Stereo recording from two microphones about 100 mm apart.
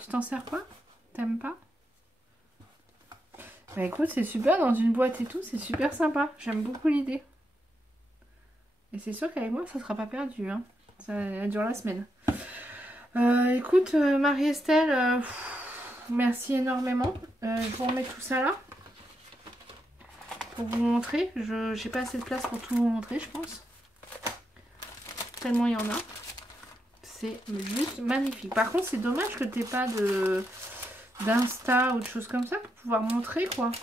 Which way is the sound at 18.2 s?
20° right (ahead or behind).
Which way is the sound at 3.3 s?
20° right (ahead or behind).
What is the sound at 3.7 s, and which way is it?
Speech, 20° right (ahead or behind).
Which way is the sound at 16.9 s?
30° right (ahead or behind).